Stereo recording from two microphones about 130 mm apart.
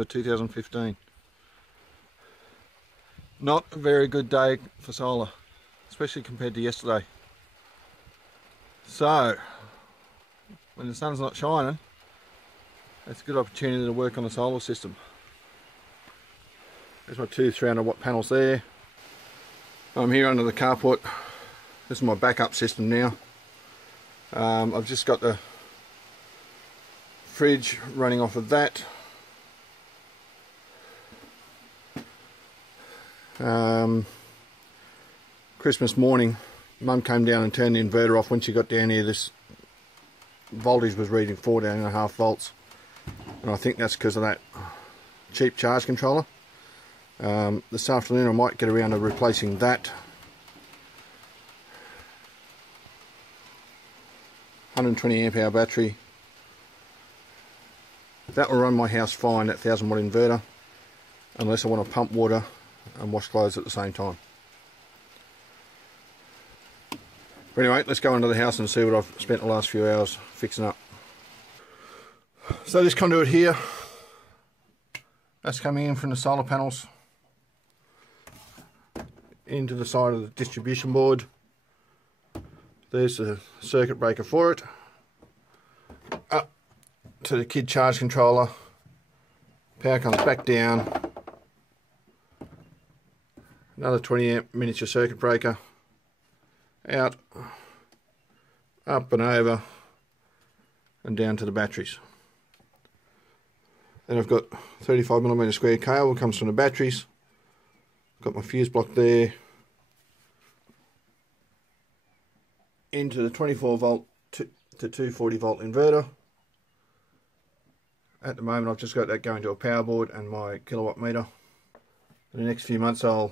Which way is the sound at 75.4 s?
5° left (ahead or behind).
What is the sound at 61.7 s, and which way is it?
Speech, 25° left (ahead or behind).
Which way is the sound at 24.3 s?
30° left (ahead or behind).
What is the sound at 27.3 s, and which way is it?
Speech, 30° left (ahead or behind).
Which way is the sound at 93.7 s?
5° right (ahead or behind).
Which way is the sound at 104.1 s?
Centre (ahead or behind).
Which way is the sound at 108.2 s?
Centre (ahead or behind).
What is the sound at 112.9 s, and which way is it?
Speech, 35° right (ahead or behind).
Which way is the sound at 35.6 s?
30° left (ahead or behind).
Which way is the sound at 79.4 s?
10° right (ahead or behind).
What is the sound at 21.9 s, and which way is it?
Speech, 20° left (ahead or behind).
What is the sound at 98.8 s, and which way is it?
A man's voice, 5° right (ahead or behind).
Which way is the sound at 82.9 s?
5° right (ahead or behind).